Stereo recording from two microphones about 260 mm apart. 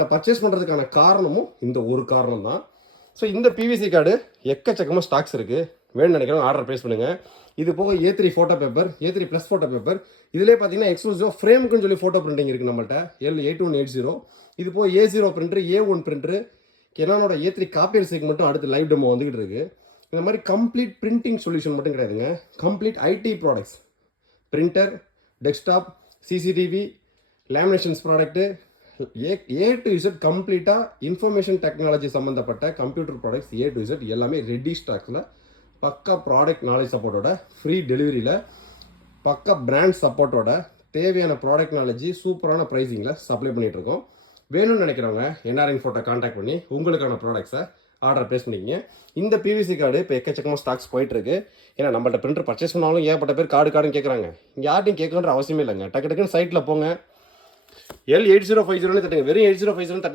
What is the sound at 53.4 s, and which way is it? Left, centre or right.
Speech, centre.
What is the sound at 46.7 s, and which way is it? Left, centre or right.
Speech, left.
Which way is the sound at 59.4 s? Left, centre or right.
Centre.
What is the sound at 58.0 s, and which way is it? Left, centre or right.
Speech, centre.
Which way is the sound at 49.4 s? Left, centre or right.
Centre.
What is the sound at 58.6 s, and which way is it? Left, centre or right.
Speech, centre.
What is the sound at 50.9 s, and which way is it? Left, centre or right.
Speech, centre.